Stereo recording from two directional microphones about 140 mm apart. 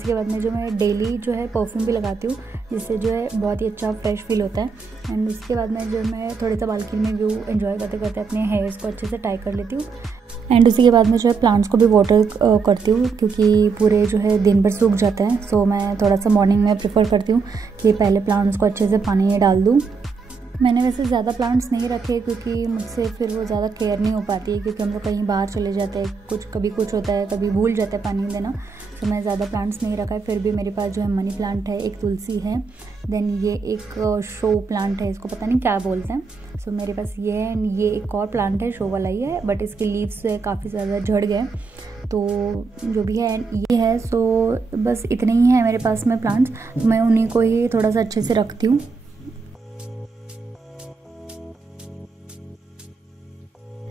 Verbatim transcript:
इसके बाद में जो मैं डेली जो है परफ्यूम भी लगाती हूँ, जिससे जो है बहुत ही अच्छा फ्रेश फील होता है। एंड उसके बाद में जो मैं थोड़ा सा बालकनी में व्यू एंजॉय करते करते अपने हेयर्स को अच्छे से टाई कर लेती हूँ। एंड उसी के बाद में जो है प्लांट्स को भी वाटर करती हूँ, क्योंकि पूरे जो है दिन भर सूख जाते हैं। सो मैं थोड़ा सा मॉर्निंग में प्रेफर करती हूँ कि पहले प्लांट्स को अच्छे से पानी डाल दूँ। मैंने वैसे ज़्यादा प्लांट्स नहीं रखे क्योंकि मुझसे फिर वो ज़्यादा केयर नहीं हो पाती है, क्योंकि हम लोग कहीं बाहर चले जाते हैं, कुछ कभी कुछ होता है, कभी भूल जाते हैं पानी देना। तो मैं ज़्यादा प्लांट्स नहीं रखा है। फिर भी मेरे पास जो है मनी प्लांट है, एक तुलसी है, देन ये एक शो प्लांट है, इसको पता नहीं क्या बोलते हैं। सो मेरे पास ये है, ये एक और प्लांट है, शो वाला ही है, बट इसके लीव्स काफ़ी ज़्यादा झड़ गए, तो जो भी है ये है। सो बस इतने ही है मेरे पास में प्लांट्स, तो मैं उन्हीं को ही थोड़ा सा अच्छे से रखती हूँ।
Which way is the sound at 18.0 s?
25° right (ahead or behind).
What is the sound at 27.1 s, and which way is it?
A woman's voice, 25° right (ahead or behind).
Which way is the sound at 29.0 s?
Centre (ahead or behind).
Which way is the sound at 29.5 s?
20° right (ahead or behind).